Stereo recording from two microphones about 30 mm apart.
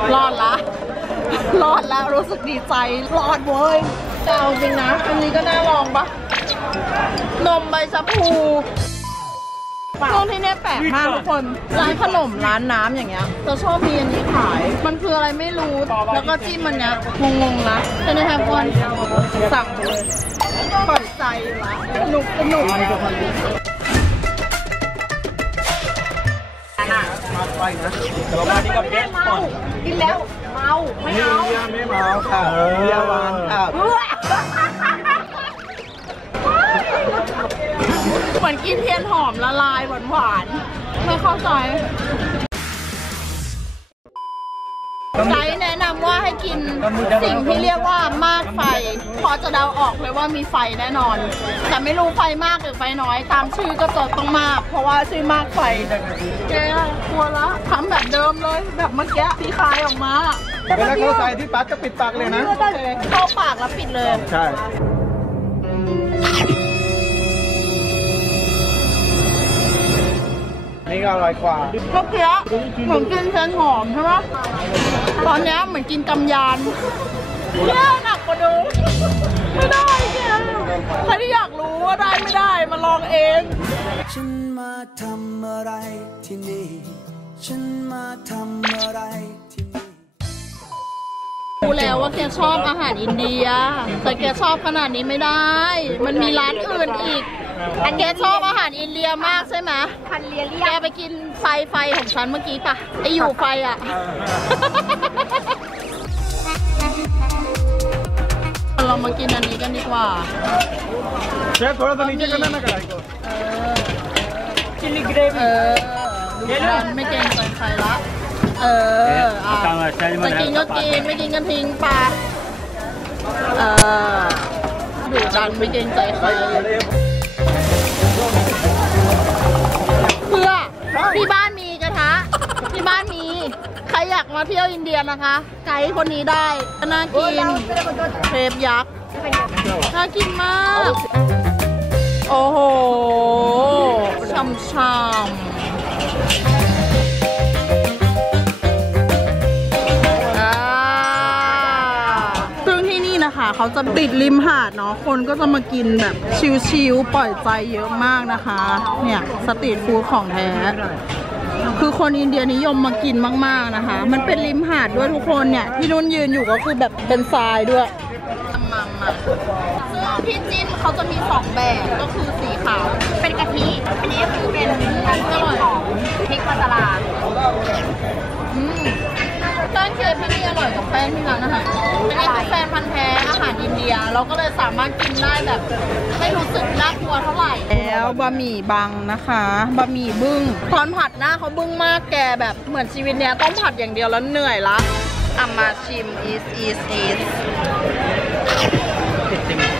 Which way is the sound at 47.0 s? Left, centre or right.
Centre.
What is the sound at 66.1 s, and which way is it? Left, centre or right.
Music, centre.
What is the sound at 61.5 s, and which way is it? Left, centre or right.
Speech, left.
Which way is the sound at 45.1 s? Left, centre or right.
Centre.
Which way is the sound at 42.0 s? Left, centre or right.
Centre.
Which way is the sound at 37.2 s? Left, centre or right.
Centre.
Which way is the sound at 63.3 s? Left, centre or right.
Centre.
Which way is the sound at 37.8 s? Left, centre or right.
Centre.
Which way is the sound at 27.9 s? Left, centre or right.
Centre.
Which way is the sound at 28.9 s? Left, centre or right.
Centre.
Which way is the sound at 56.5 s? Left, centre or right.
Left.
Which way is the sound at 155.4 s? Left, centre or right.
Centre.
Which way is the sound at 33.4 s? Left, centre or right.
Left.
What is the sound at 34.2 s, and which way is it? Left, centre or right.
Music, centre.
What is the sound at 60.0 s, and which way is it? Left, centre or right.
Speech, left.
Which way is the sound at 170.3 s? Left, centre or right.
Centre.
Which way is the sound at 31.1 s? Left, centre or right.
Centre.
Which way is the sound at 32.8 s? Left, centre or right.
Left.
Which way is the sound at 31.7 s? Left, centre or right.
Left.